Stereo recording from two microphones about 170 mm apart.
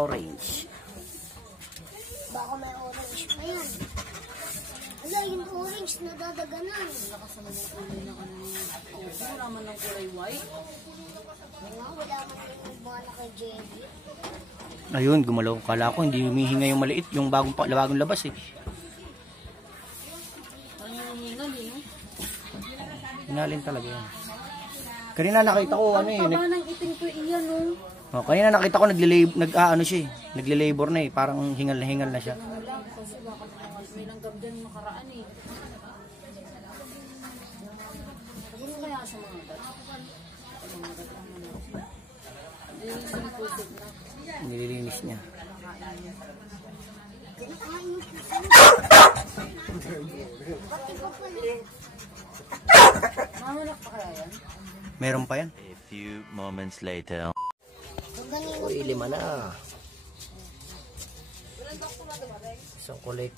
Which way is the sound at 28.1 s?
10° left (ahead or behind).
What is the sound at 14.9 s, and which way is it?
Speech, 15° right (ahead or behind).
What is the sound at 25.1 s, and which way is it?
Speech, 20° right (ahead or behind).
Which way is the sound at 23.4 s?
10° right (ahead or behind).